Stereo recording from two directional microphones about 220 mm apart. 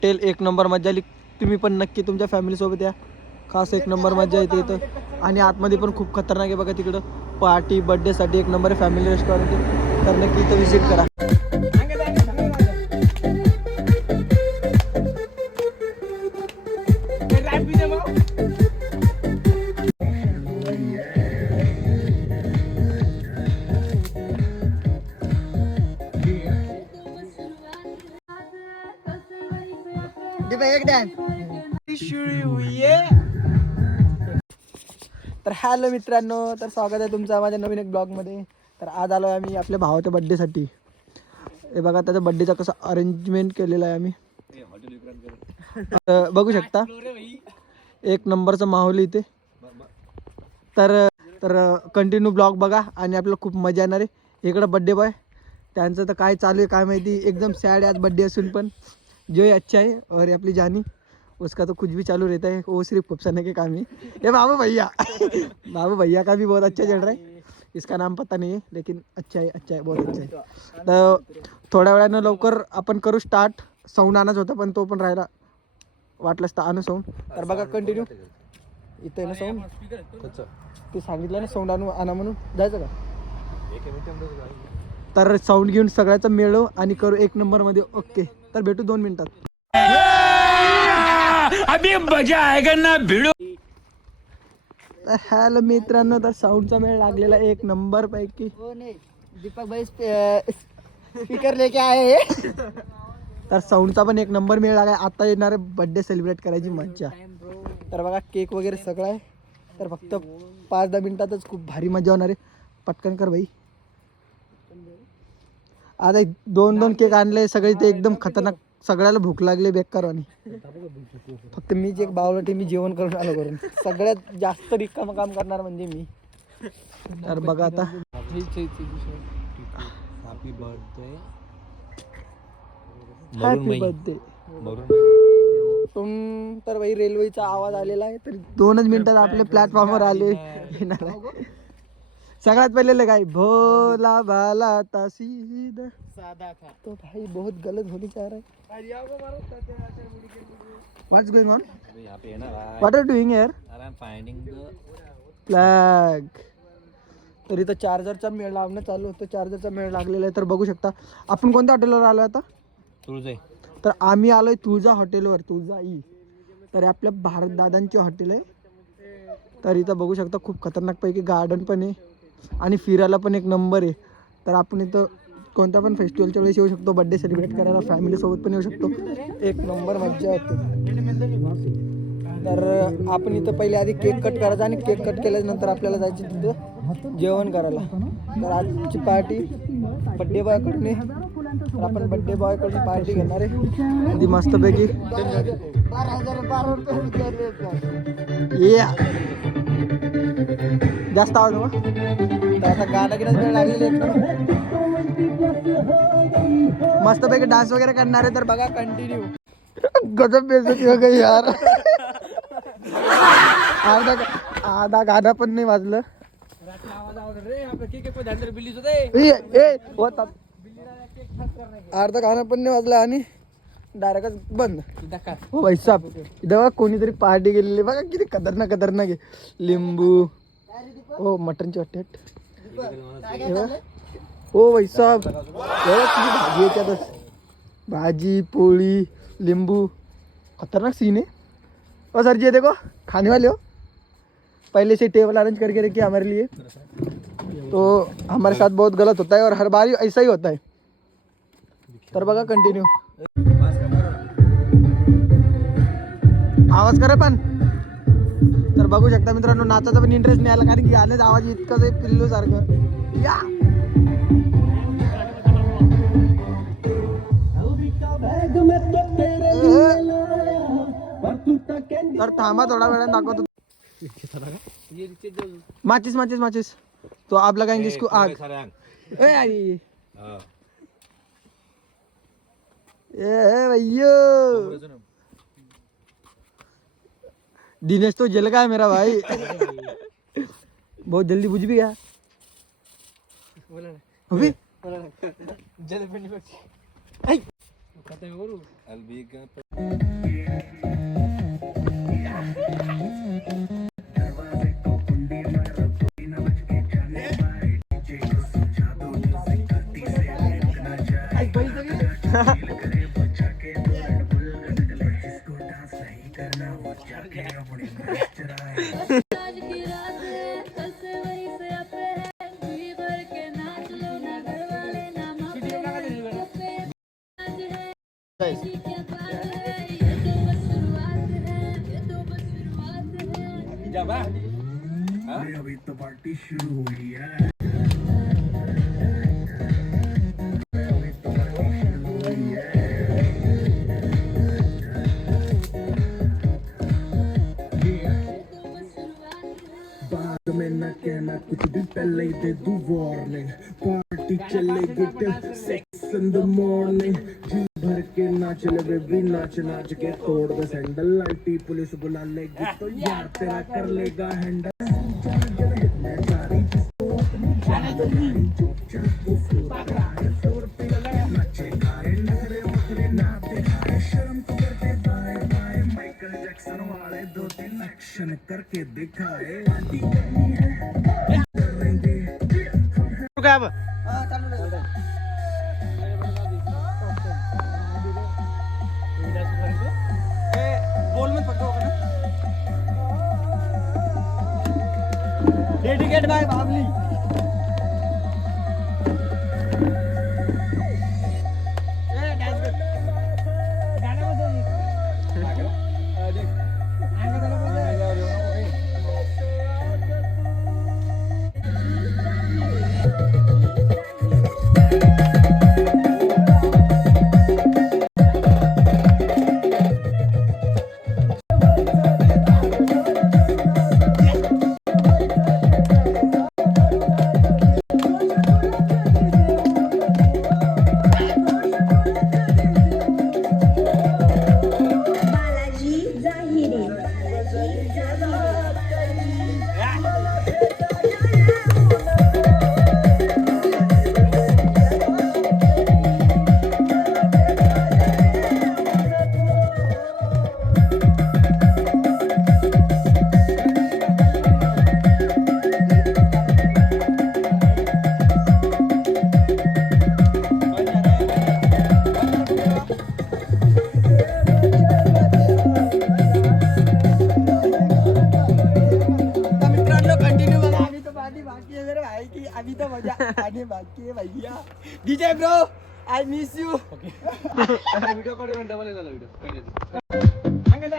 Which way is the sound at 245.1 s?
10° right (ahead or behind).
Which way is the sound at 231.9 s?
5° right (ahead or behind).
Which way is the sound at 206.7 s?
20° right (ahead or behind).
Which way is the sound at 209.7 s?
20° left (ahead or behind).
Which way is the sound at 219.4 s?
5° left (ahead or behind).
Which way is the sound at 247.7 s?
20° left (ahead or behind).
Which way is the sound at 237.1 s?
5° right (ahead or behind).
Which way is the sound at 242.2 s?
10° right (ahead or behind).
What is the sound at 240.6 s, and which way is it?
Speech, centre (ahead or behind).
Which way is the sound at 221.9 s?
5° right (ahead or behind).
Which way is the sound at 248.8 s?
5° left (ahead or behind).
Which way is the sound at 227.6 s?
20° left (ahead or behind).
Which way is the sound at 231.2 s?
20° left (ahead or behind).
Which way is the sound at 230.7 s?
40° left (ahead or behind).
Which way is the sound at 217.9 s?
10° right (ahead or behind).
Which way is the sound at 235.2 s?
5° right (ahead or behind).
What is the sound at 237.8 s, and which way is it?
Speech, 20° left (ahead or behind).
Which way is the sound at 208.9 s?
40° left (ahead or behind).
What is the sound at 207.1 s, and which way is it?
A man's voice, 5° right (ahead or behind).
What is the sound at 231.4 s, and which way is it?
Speech, centre (ahead or behind).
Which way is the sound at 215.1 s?
60° right (ahead or behind).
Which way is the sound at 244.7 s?
Centre (ahead or behind).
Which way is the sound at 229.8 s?
20° left (ahead or behind).